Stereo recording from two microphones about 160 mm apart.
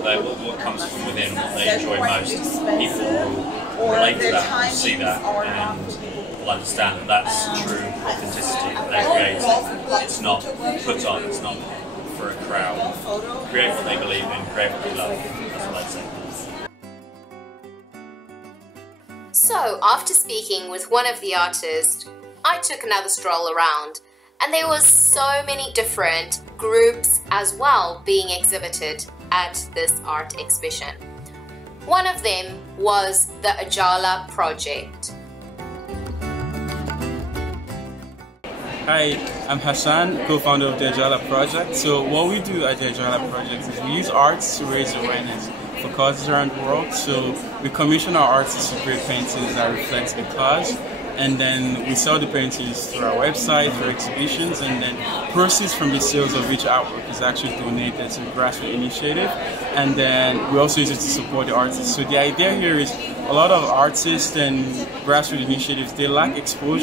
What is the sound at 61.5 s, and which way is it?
Speech, 30° right (ahead or behind).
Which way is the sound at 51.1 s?
35° right (ahead or behind).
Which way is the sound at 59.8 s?
30° right (ahead or behind).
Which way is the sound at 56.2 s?
30° right (ahead or behind).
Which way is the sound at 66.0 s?
30° right (ahead or behind).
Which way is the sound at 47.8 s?
35° right (ahead or behind).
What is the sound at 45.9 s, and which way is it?
Speech, 35° right (ahead or behind).